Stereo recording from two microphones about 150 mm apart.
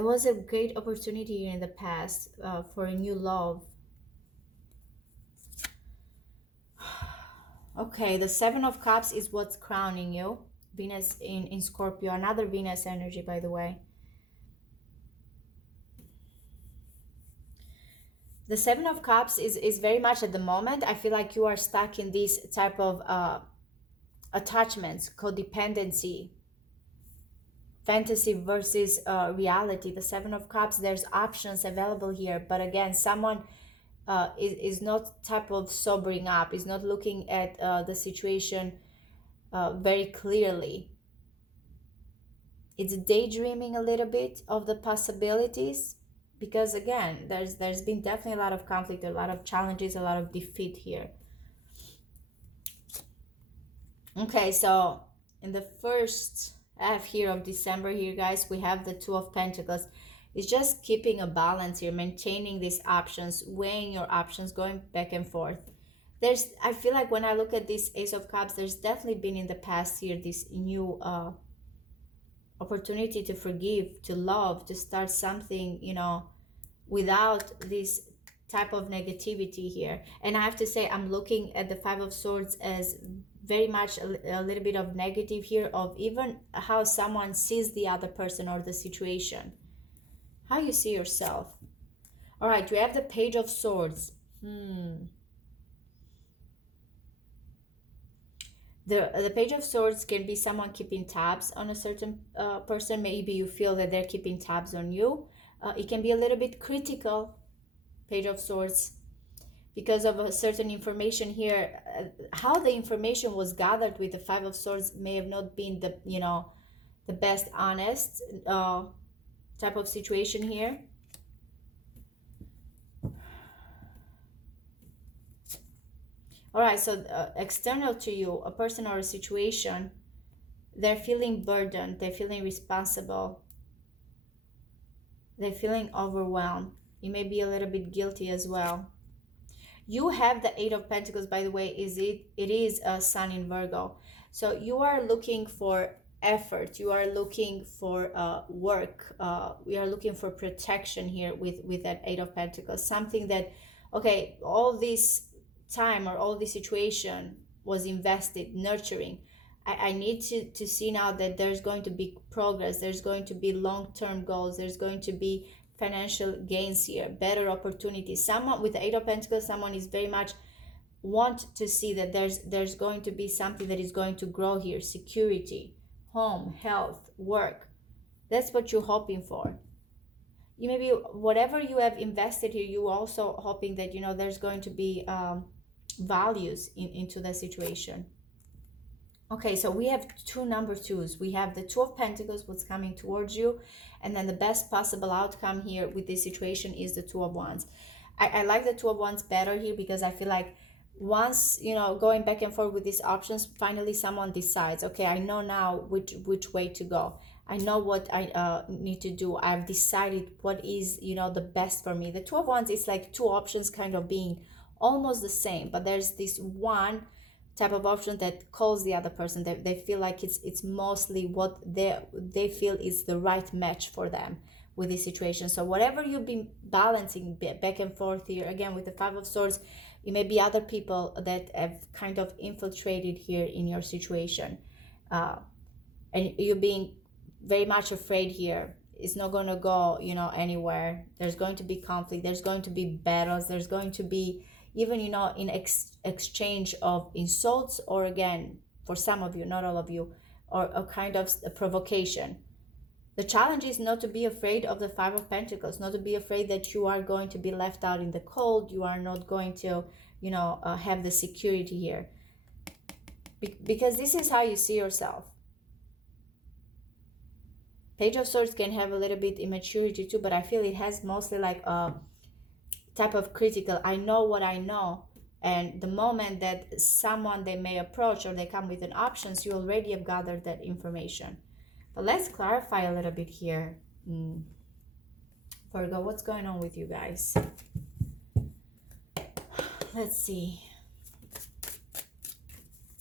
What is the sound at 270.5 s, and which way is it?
A woman's voice, 35° left (ahead or behind).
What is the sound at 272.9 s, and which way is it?
A woman's voice, 35° left (ahead or behind).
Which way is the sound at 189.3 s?
40° left (ahead or behind).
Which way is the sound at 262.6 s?
5° right (ahead or behind).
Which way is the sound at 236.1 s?
35° left (ahead or behind).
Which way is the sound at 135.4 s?
40° left (ahead or behind).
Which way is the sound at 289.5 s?
55° left (ahead or behind).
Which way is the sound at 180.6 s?
40° left (ahead or behind).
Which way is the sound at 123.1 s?
45° left (ahead or behind).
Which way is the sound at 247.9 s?
40° left (ahead or behind).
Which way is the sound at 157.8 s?
50° left (ahead or behind).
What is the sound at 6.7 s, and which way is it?
A woman's voice, 40° left (ahead or behind).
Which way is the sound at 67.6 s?
45° left (ahead or behind).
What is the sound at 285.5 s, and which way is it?
A woman's voice, 45° left (ahead or behind).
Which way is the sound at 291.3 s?
15° left (ahead or behind).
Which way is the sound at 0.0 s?
35° left (ahead or behind).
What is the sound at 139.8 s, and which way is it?
Speech, 40° left (ahead or behind).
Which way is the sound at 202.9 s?
40° left (ahead or behind).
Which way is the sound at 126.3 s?
45° left (ahead or behind).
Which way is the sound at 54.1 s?
40° left (ahead or behind).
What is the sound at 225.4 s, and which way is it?
A woman's voice, 35° left (ahead or behind).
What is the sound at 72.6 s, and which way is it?
Speech, 45° left (ahead or behind).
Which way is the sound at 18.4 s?
40° left (ahead or behind).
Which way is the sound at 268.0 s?
35° left (ahead or behind).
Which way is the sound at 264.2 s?
35° left (ahead or behind).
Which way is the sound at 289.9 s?
45° left (ahead or behind).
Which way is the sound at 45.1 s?
35° left (ahead or behind).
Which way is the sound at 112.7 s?
50° left (ahead or behind).